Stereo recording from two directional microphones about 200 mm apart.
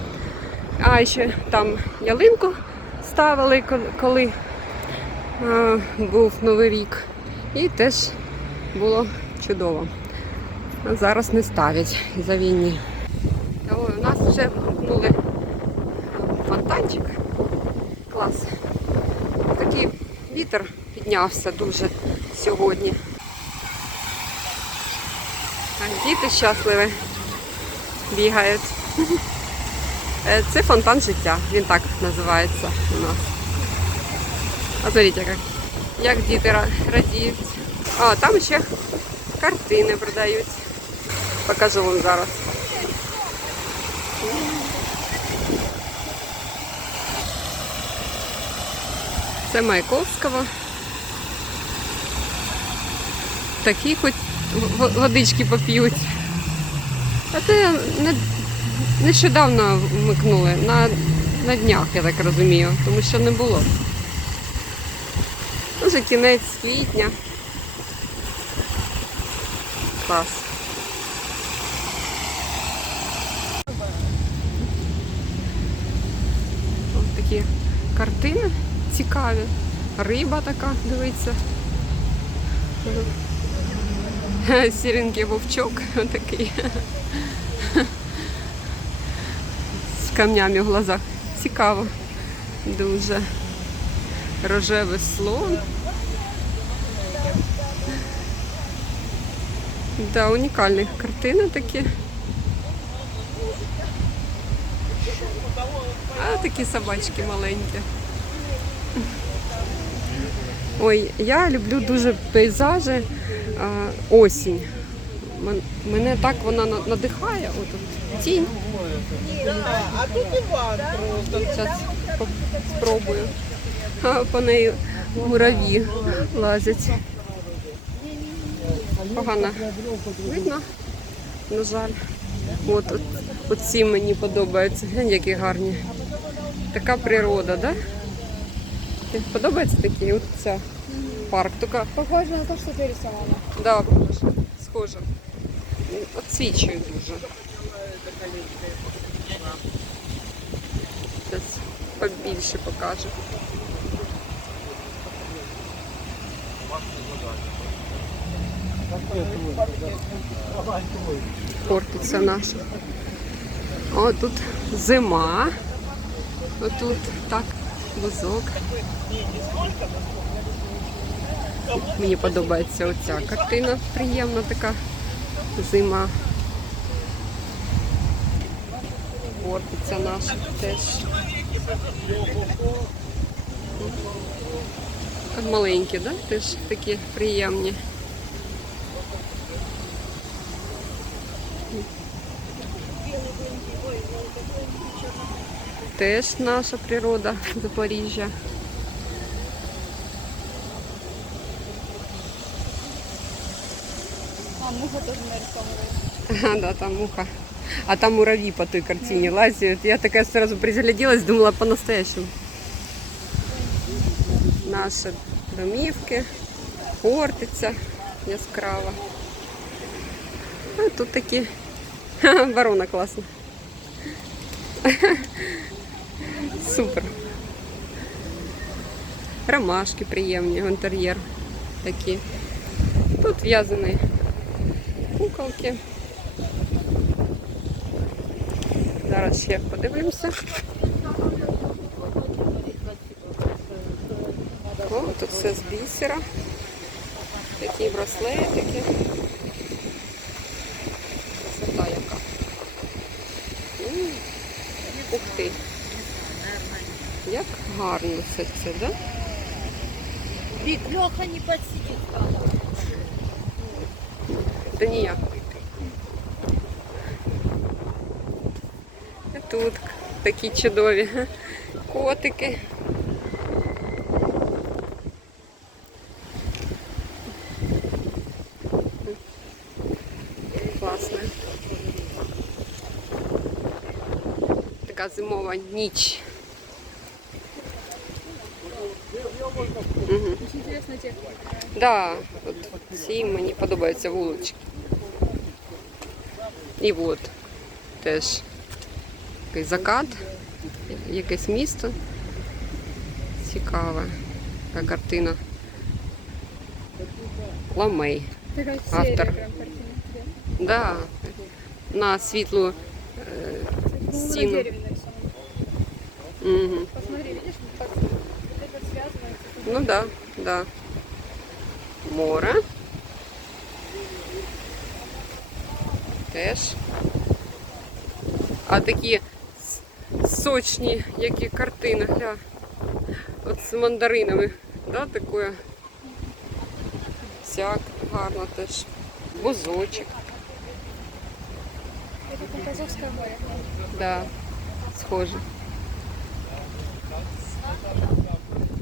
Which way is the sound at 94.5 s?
5° right (ahead or behind).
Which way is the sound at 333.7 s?
5° right (ahead or behind).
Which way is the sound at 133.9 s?
10° left (ahead or behind).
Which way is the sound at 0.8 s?
5° right (ahead or behind).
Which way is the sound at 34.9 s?
5° right (ahead or behind).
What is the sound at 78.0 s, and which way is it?
Speech, centre (ahead or behind).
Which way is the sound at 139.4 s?
10° left (ahead or behind).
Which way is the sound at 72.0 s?
Centre (ahead or behind).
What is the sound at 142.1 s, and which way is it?
Speech, 35° left (ahead or behind).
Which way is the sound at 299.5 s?
Centre (ahead or behind).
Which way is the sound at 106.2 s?
Centre (ahead or behind).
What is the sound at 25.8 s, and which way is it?
Speech, 5° right (ahead or behind).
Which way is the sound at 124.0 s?
10° right (ahead or behind).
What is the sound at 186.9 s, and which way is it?
Speech, centre (ahead or behind).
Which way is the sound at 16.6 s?
10° right (ahead or behind).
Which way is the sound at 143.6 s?
Centre (ahead or behind).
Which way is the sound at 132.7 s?
15° right (ahead or behind).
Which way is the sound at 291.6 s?
5° right (ahead or behind).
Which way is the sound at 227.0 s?
5° right (ahead or behind).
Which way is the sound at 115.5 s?
5° right (ahead or behind).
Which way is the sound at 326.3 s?
Centre (ahead or behind).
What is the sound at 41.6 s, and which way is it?
Speech, 10° right (ahead or behind).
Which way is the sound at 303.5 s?
Centre (ahead or behind).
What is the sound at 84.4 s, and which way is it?
Speech, 5° right (ahead or behind).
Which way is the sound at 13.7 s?
Centre (ahead or behind).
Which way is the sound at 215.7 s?
10° right (ahead or behind).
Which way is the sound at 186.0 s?
5° right (ahead or behind).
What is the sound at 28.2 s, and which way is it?
Speech, 10° right (ahead or behind).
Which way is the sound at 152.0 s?
10° right (ahead or behind).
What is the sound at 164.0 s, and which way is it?
Speech, 15° right (ahead or behind).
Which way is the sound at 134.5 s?
10° right (ahead or behind).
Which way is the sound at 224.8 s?
5° right (ahead or behind).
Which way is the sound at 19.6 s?
15° right (ahead or behind).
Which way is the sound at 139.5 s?
10° left (ahead or behind).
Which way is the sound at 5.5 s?
10° right (ahead or behind).